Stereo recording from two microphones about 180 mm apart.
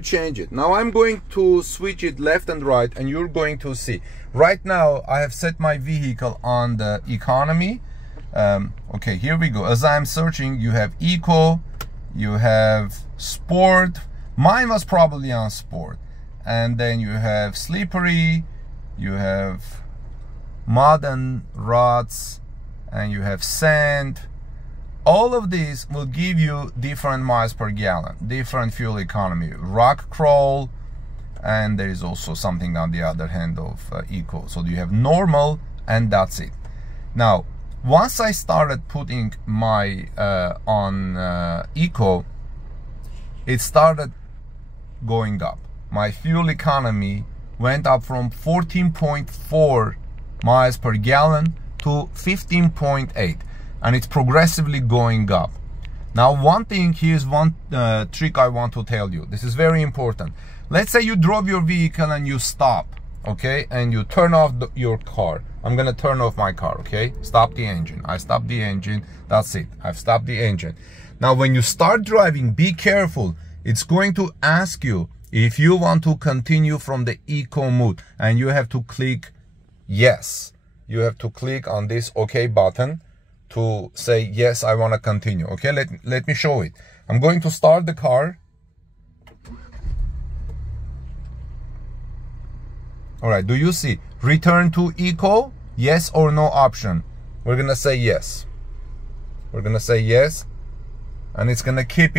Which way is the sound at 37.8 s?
Centre (ahead or behind).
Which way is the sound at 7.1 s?
20° left (ahead or behind).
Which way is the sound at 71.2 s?
5° left (ahead or behind).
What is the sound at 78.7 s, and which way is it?
Speech, 10° left (ahead or behind).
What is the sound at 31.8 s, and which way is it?
Speech, centre (ahead or behind).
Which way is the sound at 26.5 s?
Centre (ahead or behind).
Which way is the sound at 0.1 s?
20° right (ahead or behind).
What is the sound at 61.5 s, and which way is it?
A man's voice, 10° left (ahead or behind).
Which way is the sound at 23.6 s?
Centre (ahead or behind).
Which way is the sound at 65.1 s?
30° left (ahead or behind).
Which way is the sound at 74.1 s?
Centre (ahead or behind).